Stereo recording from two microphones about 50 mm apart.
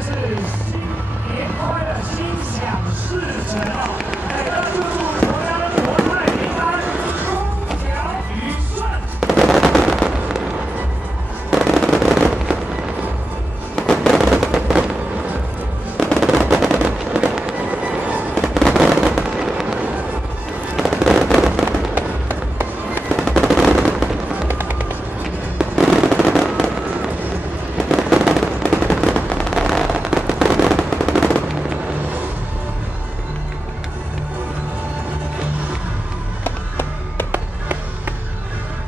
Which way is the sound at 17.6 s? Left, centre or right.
Right.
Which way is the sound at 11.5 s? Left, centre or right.
Centre.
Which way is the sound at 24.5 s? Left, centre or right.
Right.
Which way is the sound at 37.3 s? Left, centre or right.
Right.